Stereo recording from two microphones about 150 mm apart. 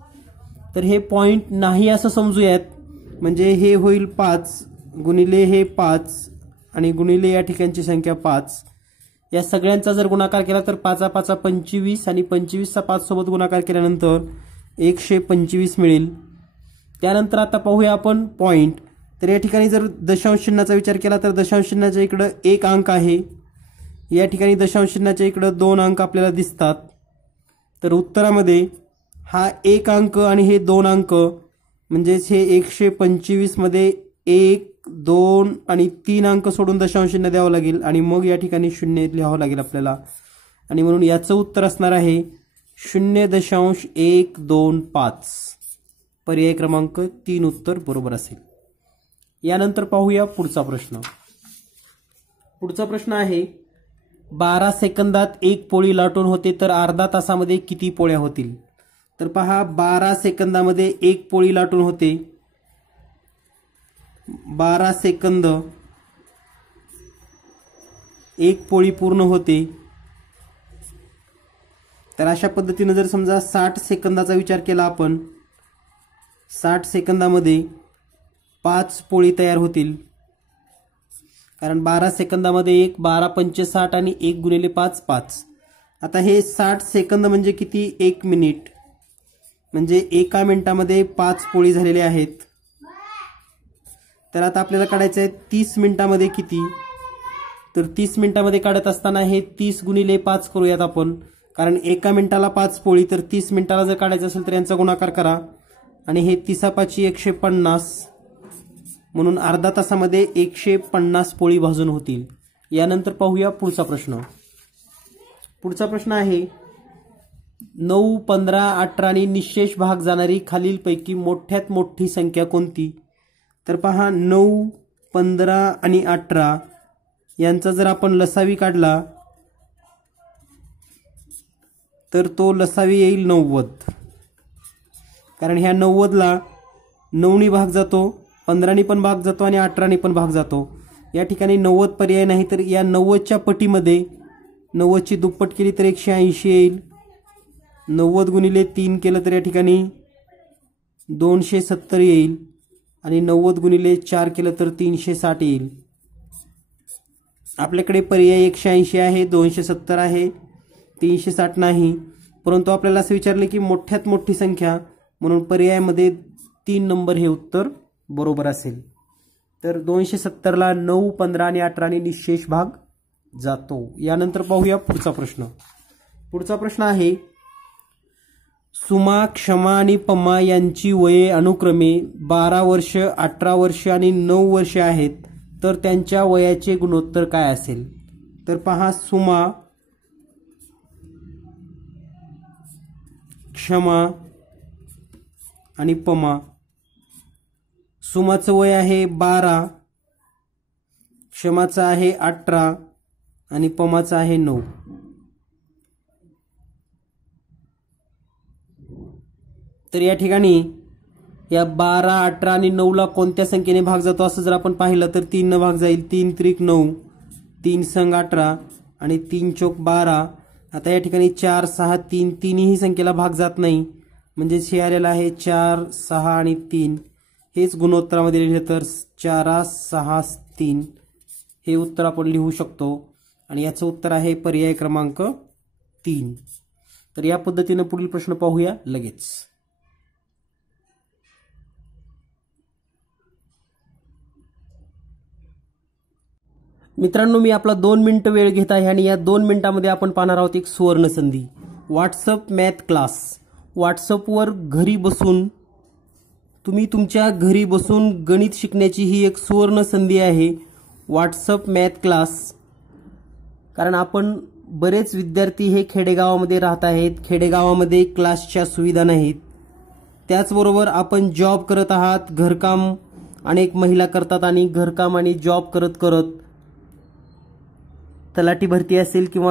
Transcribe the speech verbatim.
तर हे पॉईंट नाही असं समजूयात, म्हणजे हे होईल पाच गुणिले हे पाच आणि गुणिले या ठिकाणची संख्या पाच, या सगळ्यांचा जर गुणाकार केला तर पाचा पाचा पंचवीस आणि पंचवीसचा पाच सोबत गुणाकार केल्यानंतर एकशे पंचवीस मिळेल. त्यानंतर आता पाहूया आपण पॉईंट. तर या ठिकाणी जर दशांश चिन्हाचा विचार केला तर दशांश चिन्हाच्या इकडं एक अंक आहे, या ठिकाणी दशांश चिन्हाच्या इकडं दोन अंक आपल्याला दिसतात. तर उत्तरामध्ये हा एक अंक आणि हे दोन अंक म्हणजेच हे एकशे पंचवीस मध्ये एक दोन आणि तीन अंक सोडून दशांश चिन्ह द्यावं लागेल आणि मग या ठिकाणी शून्य लिहावं लागेल आपल्याला. आणि म्हणून याचं उत्तर असणार आहे शून्य दशांश एक दोन पाच. पर्याय क्रमांक तीन उत्तर बरोबर असेल. यानंतर पाहूया पुढचा प्रश्न. पुढचा प्रश्न आहे बारा सेकंदात एक पोळी लाटून होते तर अर्धा तासामध्ये किती पोळ्या होतील. तर पहा, बारा सेकंदामध्ये एक पोळी लाटून होते. बारा सेकंद एक पोळी पूर्ण होते. तर अशा पद्धतीने जर समजा साठ सेकंदाचा विचार केला आपण, साठ सेकंदामध्ये पाच पोळी तयार होतील. कारण बारा सेकंदामध्ये एक, बारा पंचे साठ आणि एक गुणिले पाच पाच. आता हे साठ सेकंद म्हणजे किती, एक मिनिट, म्हणजे एका मिनिटामध्ये पाच पोळी झालेल्या आहेत. तर आता आपल्याला काढायचं आहे तीस मिनिटामध्ये किती. तर तीस मिनिटामध्ये काढत असताना हे तीस गुणिले पाच करूयात आपण, कारण एका मिनिटाला पाच पोळी. तर तीस मिनिटाला जर काढायचं असेल तर यांचा गुणाकार करा आणि हे तिसापाची एकशे पन्नास, म्हणून अर्धा तासामध्ये एकशे पन्नास पोळी भाजून होतील. यानंतर पाहूया पुढचा प्रश्न. पुढचा प्रश्न आहे नऊ पंधरा अठरा आणि निशेष भाग जाणारी खालीलपैकी मोठ्यात मोठी संख्या कोणती. तर पहा, नऊ पंधरा आणि अठरा यांचा जर आपण लसावी काढला तर तो लसावी येईल नव्वद. कारण ह्या नव्वदला नऊनी भाग जातो, पंधरानी पण भाग जातो आणि अठरानी पण भाग जातो. या ठिकाणी नव्वद पर्याय नाही, तर या नव्वदच्या पटीमध्ये नव्वदची दुप्पट केली तर एकशे ऐंशी येईल. नव्वद गुणिले तीन केलं तर या ठिकाणी दोनशे सत्तर येईल आणि नव्वद गुणिले चार केलं तर तीनशे साठ येईल. आपल्याकडे पर्याय एकशे ऐंशी आहे, दोनशे सत्तर आहे, तीनशे साठ नाही. परंतु आपल्याला असं विचारले की मोठ्यात मोठी संख्या, म्हणून पर्यायामध्ये तीन नंबर हे उत्तर बरोबर असेल. तर दोनशे सत्तरला नऊ पंधरा आणि अठरा आणि निशेष भाग जातो. यानंतर पाहूया पुढचा प्रश्न. पुढचा प्रश्न आहे सुमा, क्षमा आणि पमा यांची वये अनुक्रमे बारा वर्ष, अठरा वर्ष आणि नऊ वर्ष आहेत, तर त्यांच्या वयाचे गुणोत्तर काय असेल. तर पहा, सुमा, क्षमा आणि पमा. सुमाचं वय आहे बारा, क्षमाचं आहे अठरा आणि पमाचं आहे नऊ. तर या ठिकाणी या बारा अठरा आणि नऊला कोणत्या संख्येने भाग जातो असं जर आपण पाहिलं तर तीन न भाग जाईल. तीन त्रिक नऊ, तीन संग अठरा आणि तीन चौक बारा. आता या ठिकाणी चार सहा तीन तीनही संख्येला भाग जात नाही, म्हणजेच हे आलेलं आहे चार सहा आणि तीन. हेच गुणोत्तरामध्ये लिहिलं तर चार सहा तीन हे उत्तर आपण लिहू शकतो आणि याचं उत्तर आहे पर्याय क्रमांक तीन. तर या पद्धतीने पुढील प्रश्न पाहूया लगेच. मित्रांनो, मी आपला दोन मिनिटं वेळ घेत आहे आणि या दोन मिनिटांमध्ये आपण पाहणार आहोत एक सुवर्ण संधी. WhatsApp math class. व्हॉट्सअपवर घरी बसून तुम्ही तुमच्या घरी बसून गणित शिकण्याची ही एक सुवर्ण संधी आहे, व्हॉट्सअप मॅथ क्लास. कारण आपण बरेच विद्यार्थी हे खेडेगावामध्ये राहत आहेत, खेडेगावामध्ये क्लासच्या सुविधा नाहीत. त्याचबरोबर आपण जॉब करत आहात, घरकाम अनेक महिला करतात आणि घरकाम आणि जॉब करत करत तलाठी भरती असेल किंवा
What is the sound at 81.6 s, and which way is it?
A woman's voice, 55° right (ahead or behind).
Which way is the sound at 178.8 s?
50° right (ahead or behind).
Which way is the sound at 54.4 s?
35° right (ahead or behind).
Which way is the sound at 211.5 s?
35° right (ahead or behind).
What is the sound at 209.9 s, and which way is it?
Speech, 40° right (ahead or behind).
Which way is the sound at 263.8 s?
25° right (ahead or behind).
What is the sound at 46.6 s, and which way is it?
Speech, 50° right (ahead or behind).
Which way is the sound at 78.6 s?
55° right (ahead or behind).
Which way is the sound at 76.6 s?
60° right (ahead or behind).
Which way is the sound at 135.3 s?
50° right (ahead or behind).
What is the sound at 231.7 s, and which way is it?
Mantra, 35° right (ahead or behind).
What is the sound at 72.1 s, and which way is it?
A woman's voice, 60° right (ahead or behind).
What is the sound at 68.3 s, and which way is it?
Speech, 60° right (ahead or behind).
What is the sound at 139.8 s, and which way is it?
Speech, 50° right (ahead or behind).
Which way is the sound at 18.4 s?
50° right (ahead or behind).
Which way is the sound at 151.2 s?
50° right (ahead or behind).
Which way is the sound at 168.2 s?
15° left (ahead or behind).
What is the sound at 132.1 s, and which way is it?
Speech, 60° right (ahead or behind).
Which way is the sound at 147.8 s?
45° right (ahead or behind).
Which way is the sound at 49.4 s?
35° right (ahead or behind).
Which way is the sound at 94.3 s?
55° right (ahead or behind).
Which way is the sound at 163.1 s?
60° right (ahead or behind).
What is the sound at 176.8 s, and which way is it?
Speech, 30° right (ahead or behind).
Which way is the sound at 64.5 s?
60° right (ahead or behind).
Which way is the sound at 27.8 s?
40° right (ahead or behind).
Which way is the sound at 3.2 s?
60° right (ahead or behind).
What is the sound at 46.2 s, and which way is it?
Speech, 50° right (ahead or behind).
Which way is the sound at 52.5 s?
10° right (ahead or behind).